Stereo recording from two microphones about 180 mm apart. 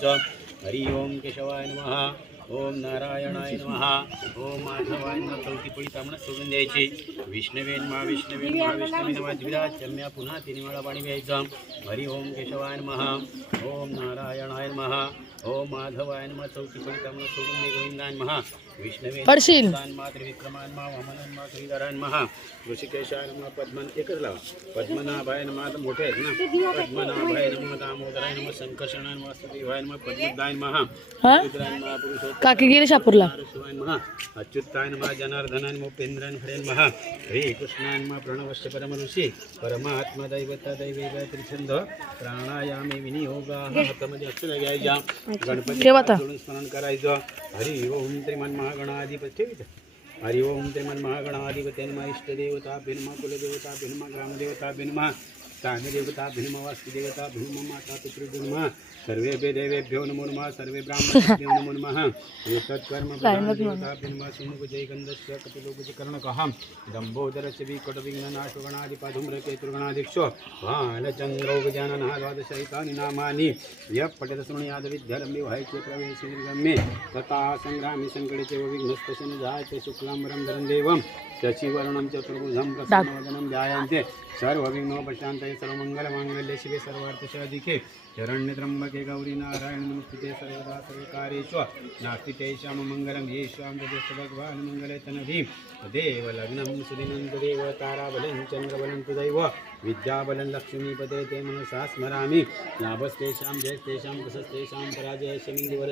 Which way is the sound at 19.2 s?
30° left (ahead or behind).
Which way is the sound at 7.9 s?
Centre (ahead or behind).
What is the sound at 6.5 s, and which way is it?
Speech, 5° left (ahead or behind).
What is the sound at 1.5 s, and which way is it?
Speech, 10° left (ahead or behind).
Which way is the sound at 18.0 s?
5° right (ahead or behind).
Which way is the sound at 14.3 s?
5° left (ahead or behind).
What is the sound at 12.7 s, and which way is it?
Speech, 5° left (ahead or behind).